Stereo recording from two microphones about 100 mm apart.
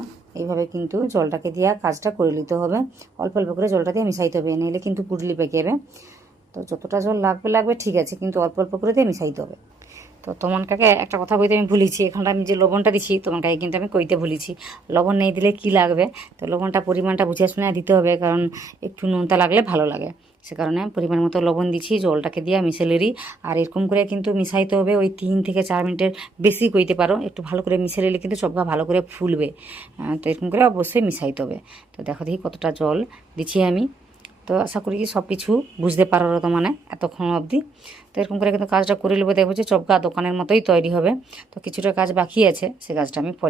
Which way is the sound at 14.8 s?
25° right (ahead or behind).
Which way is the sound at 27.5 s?
15° right (ahead or behind).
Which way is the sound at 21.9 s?
5° right (ahead or behind).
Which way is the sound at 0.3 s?
30° right (ahead or behind).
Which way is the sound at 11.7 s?
35° right (ahead or behind).